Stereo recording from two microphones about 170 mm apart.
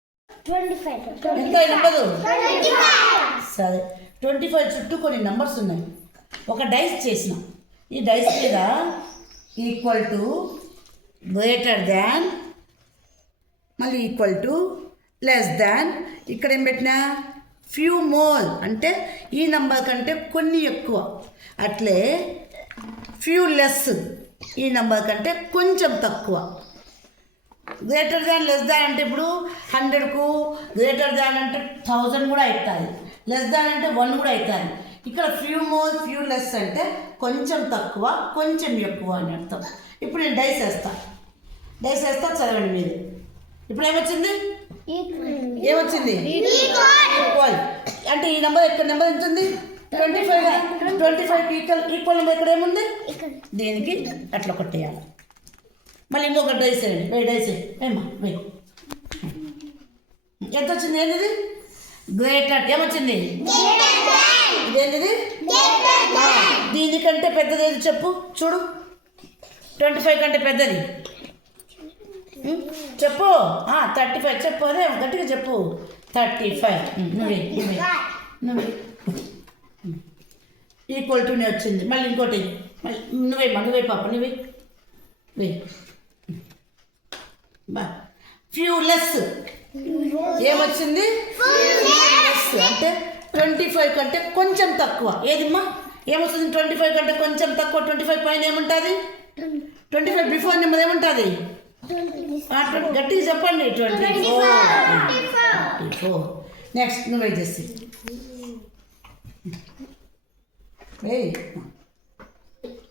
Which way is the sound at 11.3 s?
50° right (ahead or behind).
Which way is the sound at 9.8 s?
25° right (ahead or behind).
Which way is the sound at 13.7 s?
60° right (ahead or behind).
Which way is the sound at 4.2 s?
35° right (ahead or behind).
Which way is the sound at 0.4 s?
40° right (ahead or behind).